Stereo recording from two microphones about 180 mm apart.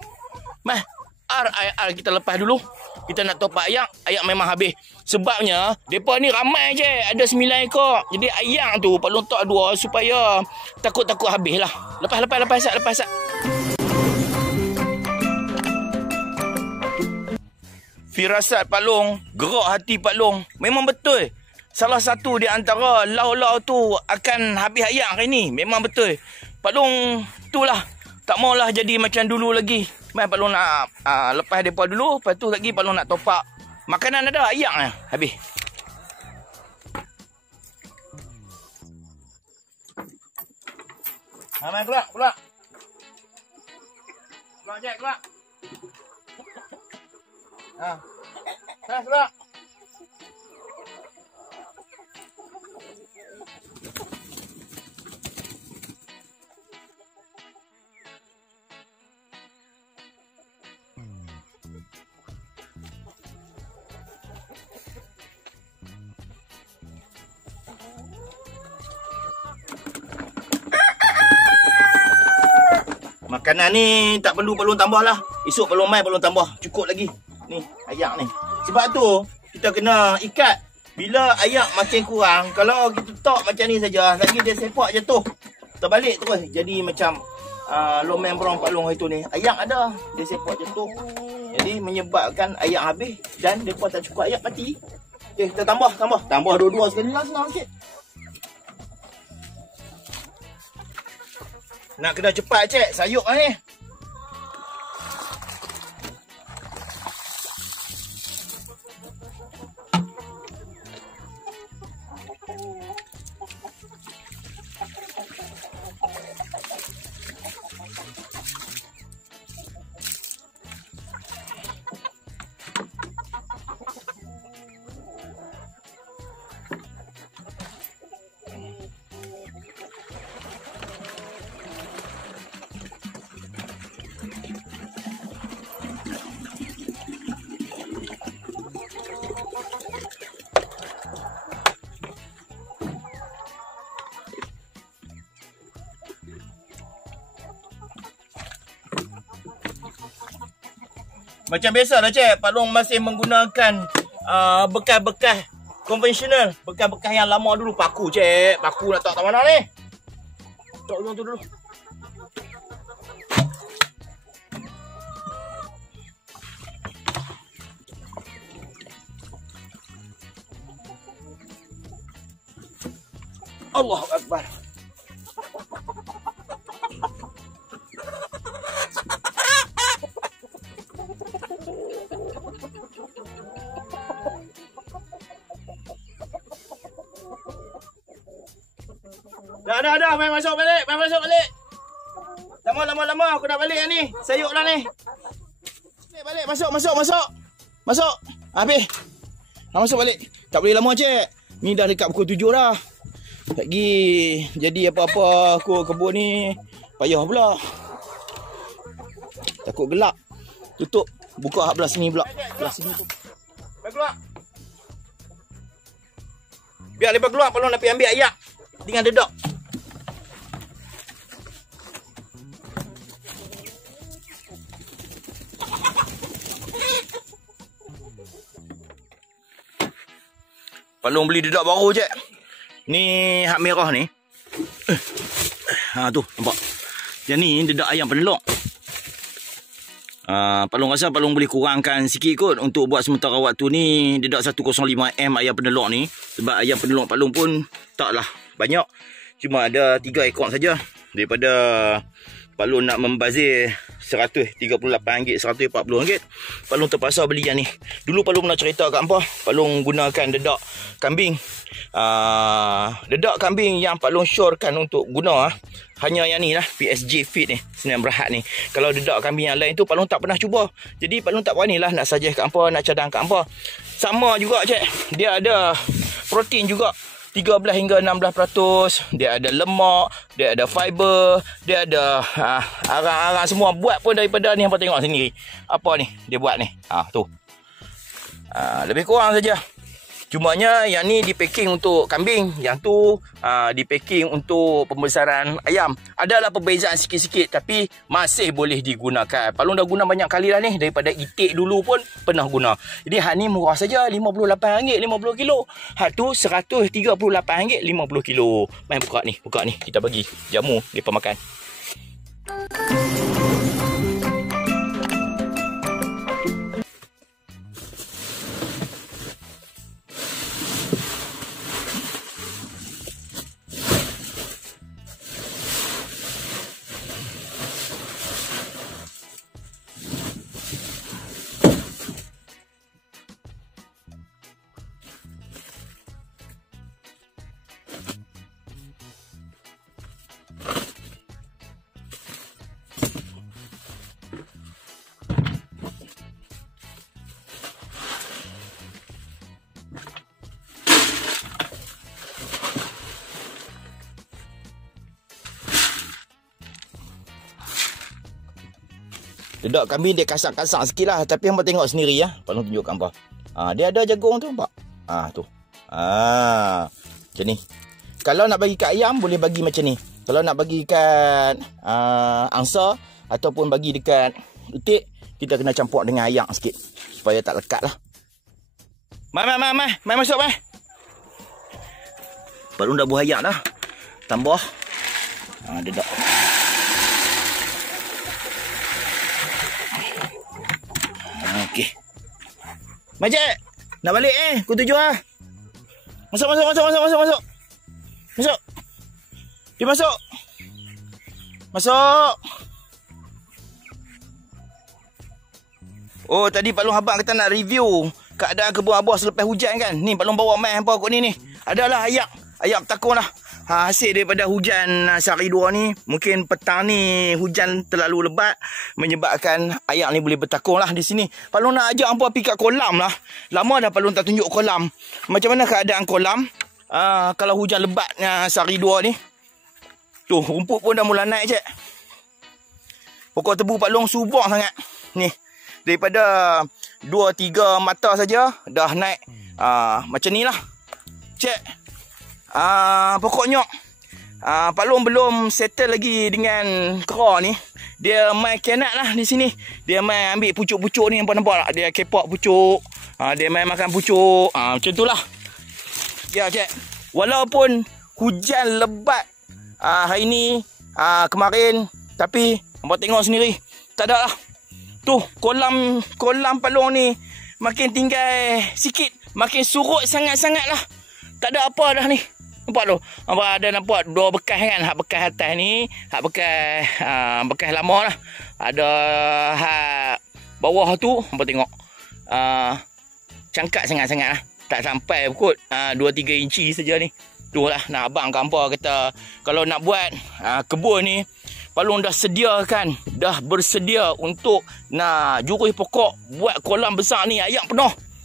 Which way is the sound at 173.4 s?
Centre (ahead or behind).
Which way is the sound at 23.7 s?
5° left (ahead or behind).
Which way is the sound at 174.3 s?
10° right (ahead or behind).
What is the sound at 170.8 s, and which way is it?
Music, centre (ahead or behind).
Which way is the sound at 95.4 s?
10° right (ahead or behind).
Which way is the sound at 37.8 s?
Centre (ahead or behind).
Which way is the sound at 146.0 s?
Centre (ahead or behind).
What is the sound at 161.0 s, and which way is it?
Speech, 5° right (ahead or behind).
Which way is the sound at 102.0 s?
Centre (ahead or behind).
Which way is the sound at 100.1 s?
10° left (ahead or behind).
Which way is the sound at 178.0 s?
20° left (ahead or behind).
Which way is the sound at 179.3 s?
5° left (ahead or behind).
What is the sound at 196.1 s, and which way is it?
Speech, 20° right (ahead or behind).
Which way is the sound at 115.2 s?
60° right (ahead or behind).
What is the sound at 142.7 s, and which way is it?
Music, centre (ahead or behind).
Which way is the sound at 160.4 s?
Centre (ahead or behind).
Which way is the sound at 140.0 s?
Centre (ahead or behind).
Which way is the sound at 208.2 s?
30° right (ahead or behind).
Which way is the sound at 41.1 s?
10° left (ahead or behind).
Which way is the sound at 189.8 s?
5° right (ahead or behind).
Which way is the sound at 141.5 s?
Centre (ahead or behind).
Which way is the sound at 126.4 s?
Centre (ahead or behind).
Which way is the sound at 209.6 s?
35° right (ahead or behind).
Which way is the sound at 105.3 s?
20° left (ahead or behind).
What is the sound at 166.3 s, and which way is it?
Music, centre (ahead or behind).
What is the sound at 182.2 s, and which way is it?
Chicken, centre (ahead or behind).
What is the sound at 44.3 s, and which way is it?
Music, 5° left (ahead or behind).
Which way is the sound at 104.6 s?
25° right (ahead or behind).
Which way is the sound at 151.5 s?
Centre (ahead or behind).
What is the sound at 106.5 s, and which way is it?
Music, 20° left (ahead or behind).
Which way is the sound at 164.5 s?
Centre (ahead or behind).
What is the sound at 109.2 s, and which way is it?
Music, centre (ahead or behind).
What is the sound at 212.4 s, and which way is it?
Speech, 10° right (ahead or behind).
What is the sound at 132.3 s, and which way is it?
Water, centre (ahead or behind).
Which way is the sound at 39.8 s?
20° left (ahead or behind).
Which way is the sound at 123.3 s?
40° right (ahead or behind).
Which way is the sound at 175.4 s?
Centre (ahead or behind).